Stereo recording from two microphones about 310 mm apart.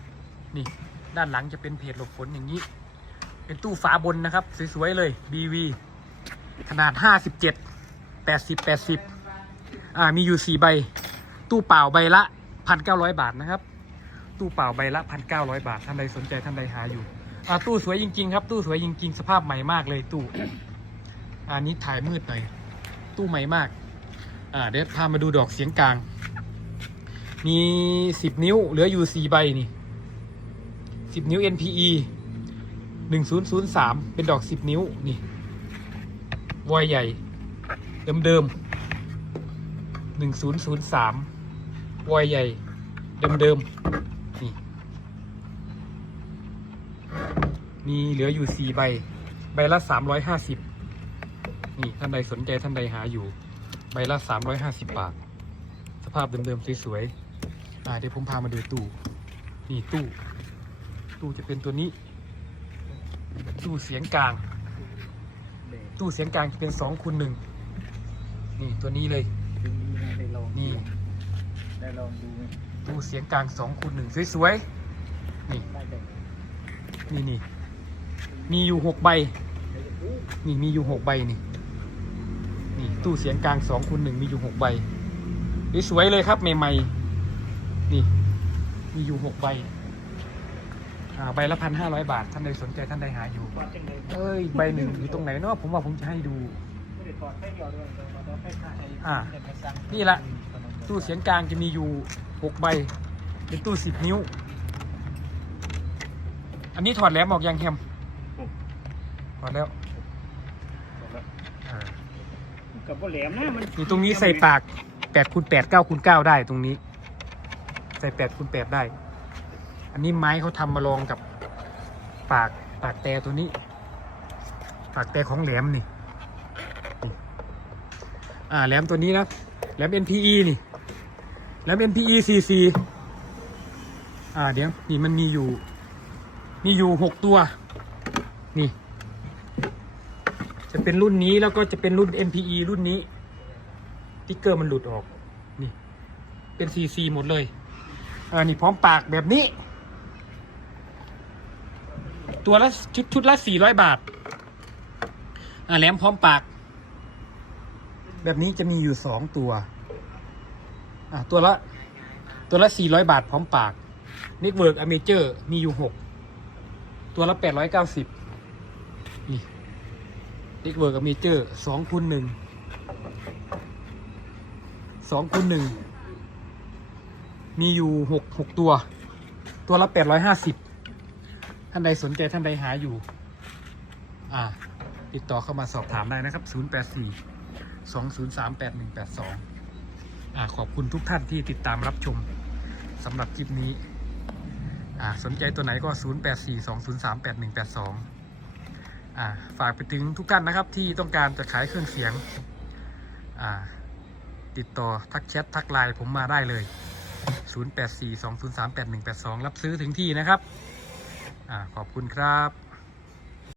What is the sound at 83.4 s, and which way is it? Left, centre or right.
Speech, centre.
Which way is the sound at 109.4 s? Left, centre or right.
Centre.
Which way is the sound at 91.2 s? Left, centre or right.
Centre.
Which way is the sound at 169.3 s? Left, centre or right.
Centre.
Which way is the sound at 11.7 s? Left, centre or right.
Centre.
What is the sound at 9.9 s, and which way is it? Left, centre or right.
Speech, centre.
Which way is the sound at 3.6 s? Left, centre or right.
Centre.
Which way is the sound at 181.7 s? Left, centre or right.
Centre.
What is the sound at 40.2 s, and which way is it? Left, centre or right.
Speech, centre.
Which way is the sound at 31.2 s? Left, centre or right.
Centre.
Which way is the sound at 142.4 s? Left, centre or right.
Centre.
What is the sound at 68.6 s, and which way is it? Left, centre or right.
Speech, centre.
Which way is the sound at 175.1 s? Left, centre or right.
Centre.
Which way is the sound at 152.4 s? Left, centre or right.
Centre.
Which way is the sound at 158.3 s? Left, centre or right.
Centre.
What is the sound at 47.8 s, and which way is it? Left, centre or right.
Speech, centre.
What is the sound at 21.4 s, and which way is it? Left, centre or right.
Speech, centre.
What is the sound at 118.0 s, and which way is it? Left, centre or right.
Speech, right.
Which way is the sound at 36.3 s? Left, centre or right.
Centre.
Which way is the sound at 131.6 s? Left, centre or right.
Centre.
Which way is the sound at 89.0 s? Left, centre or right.
Centre.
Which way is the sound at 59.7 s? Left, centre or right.
Centre.